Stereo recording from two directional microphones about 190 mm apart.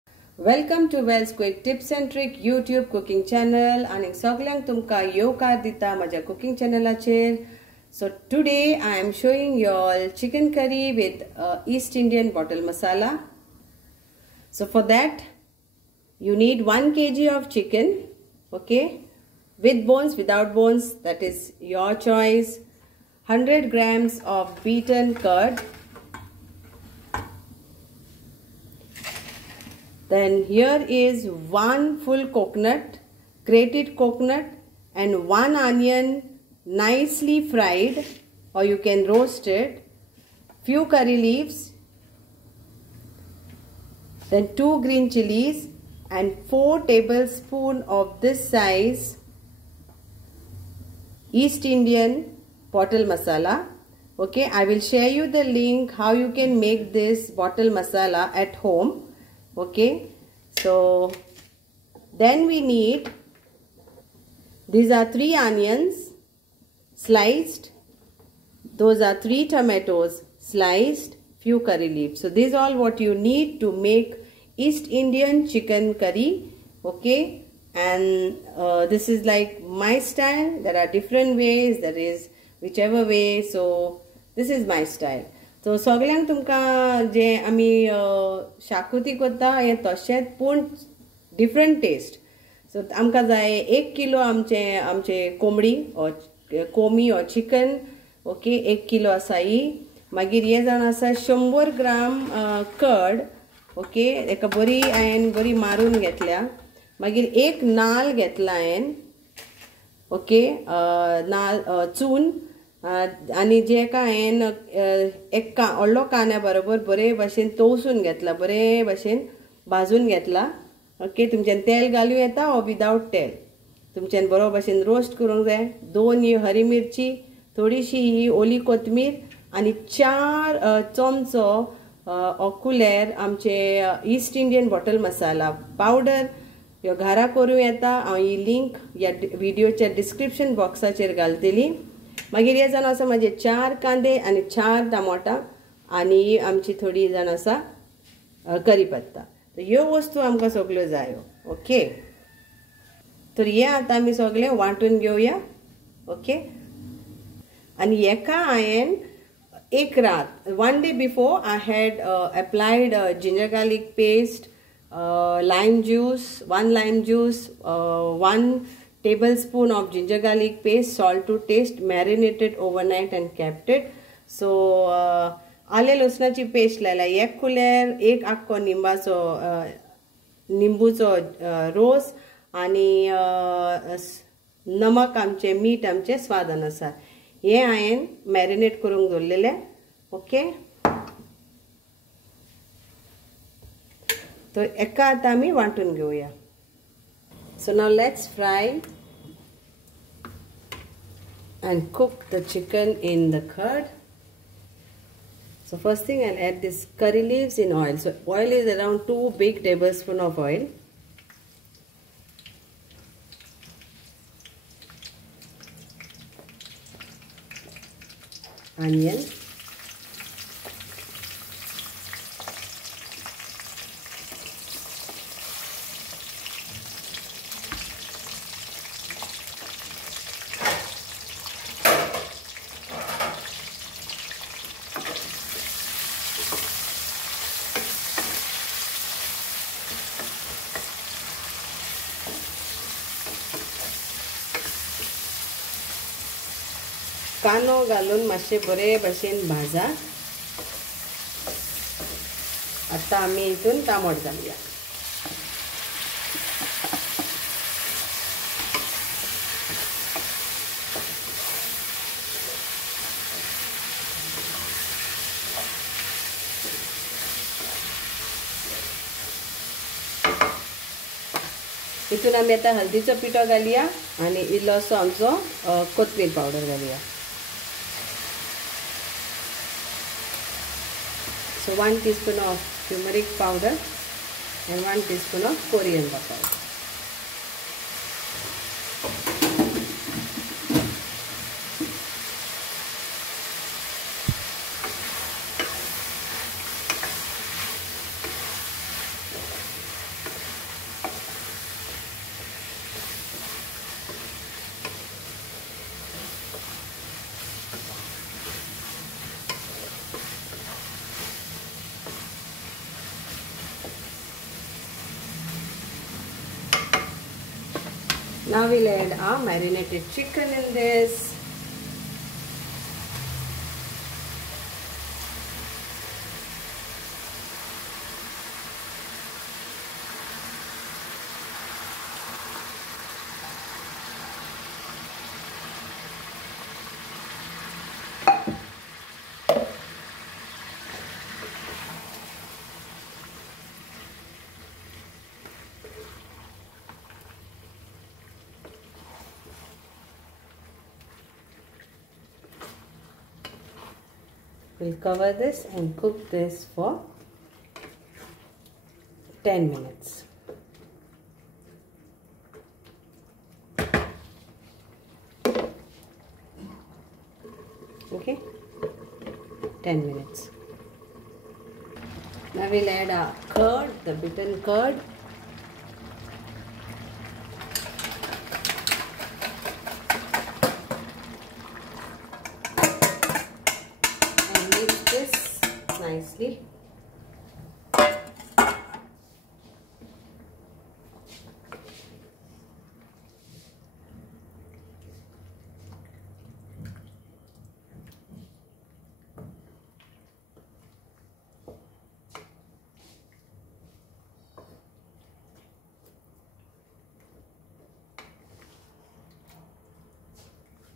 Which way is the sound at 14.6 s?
35° right (ahead or behind).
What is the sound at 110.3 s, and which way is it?
Speech, 30° right (ahead or behind).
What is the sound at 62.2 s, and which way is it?
Speech, 25° right (ahead or behind).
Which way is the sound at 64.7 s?
25° right (ahead or behind).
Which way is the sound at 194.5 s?
40° right (ahead or behind).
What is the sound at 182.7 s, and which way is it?
Music, 35° right (ahead or behind).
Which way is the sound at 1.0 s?
30° right (ahead or behind).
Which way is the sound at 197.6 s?
30° right (ahead or behind).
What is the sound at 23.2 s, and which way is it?
Speech, 30° right (ahead or behind).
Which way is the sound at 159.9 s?
35° right (ahead or behind).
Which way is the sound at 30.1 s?
25° right (ahead or behind).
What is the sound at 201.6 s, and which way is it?
Speech, 25° right (ahead or behind).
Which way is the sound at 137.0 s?
30° right (ahead or behind).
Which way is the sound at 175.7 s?
35° right (ahead or behind).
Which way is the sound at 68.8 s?
25° right (ahead or behind).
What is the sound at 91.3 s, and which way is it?
A woman's voice, 30° right (ahead or behind).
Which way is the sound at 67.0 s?
25° right (ahead or behind).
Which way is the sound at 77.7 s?
30° right (ahead or behind).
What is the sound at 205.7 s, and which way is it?
A woman's voice, 40° right (ahead or behind).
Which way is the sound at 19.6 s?
25° right (ahead or behind).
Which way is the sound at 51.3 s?
25° right (ahead or behind).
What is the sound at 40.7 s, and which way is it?
Speech, 25° right (ahead or behind).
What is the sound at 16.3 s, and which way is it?
A woman's voice, 30° right (ahead or behind).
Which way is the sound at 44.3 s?
25° right (ahead or behind).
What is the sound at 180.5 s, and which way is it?
Speech, 35° right (ahead or behind).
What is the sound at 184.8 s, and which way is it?
Speech, 35° right (ahead or behind).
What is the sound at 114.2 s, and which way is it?
Speech, 25° right (ahead or behind).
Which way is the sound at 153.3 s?
30° right (ahead or behind).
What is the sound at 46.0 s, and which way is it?
Speech, 25° right (ahead or behind).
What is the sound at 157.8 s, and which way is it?
A woman's voice, 30° right (ahead or behind).